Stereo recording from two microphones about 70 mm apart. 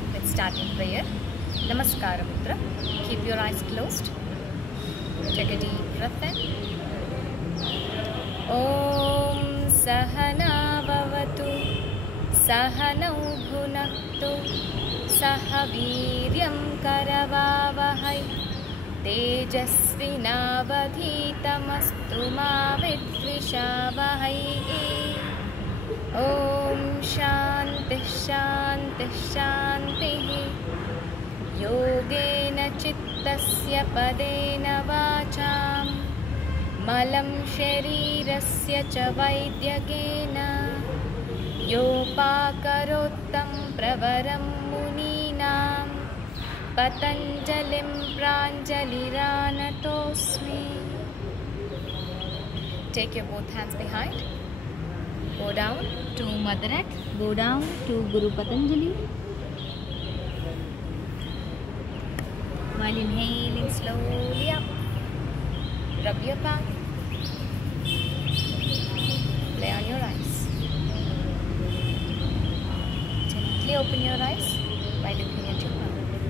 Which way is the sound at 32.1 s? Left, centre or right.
Right.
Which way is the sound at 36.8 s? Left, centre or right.
Right.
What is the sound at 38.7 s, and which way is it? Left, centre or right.
Female singing, right.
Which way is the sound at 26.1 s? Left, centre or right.
Left.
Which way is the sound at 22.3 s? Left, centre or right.
Right.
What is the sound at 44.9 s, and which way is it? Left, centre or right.
Music, right.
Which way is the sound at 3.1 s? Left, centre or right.
Right.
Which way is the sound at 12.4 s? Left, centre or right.
Right.